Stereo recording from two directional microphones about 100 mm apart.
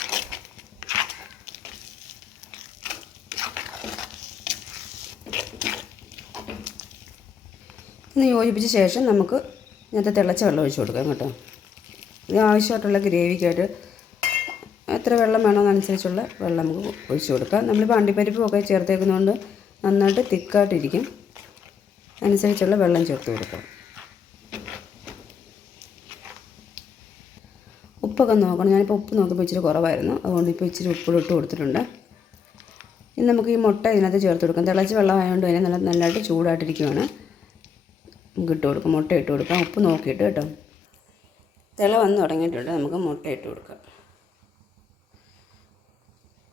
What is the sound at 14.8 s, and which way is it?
Speech, 10° left (ahead or behind).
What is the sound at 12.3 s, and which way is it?
Speech, 10° left (ahead or behind).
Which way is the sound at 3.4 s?
15° right (ahead or behind).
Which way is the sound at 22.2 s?
15° left (ahead or behind).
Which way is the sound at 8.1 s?
Centre (ahead or behind).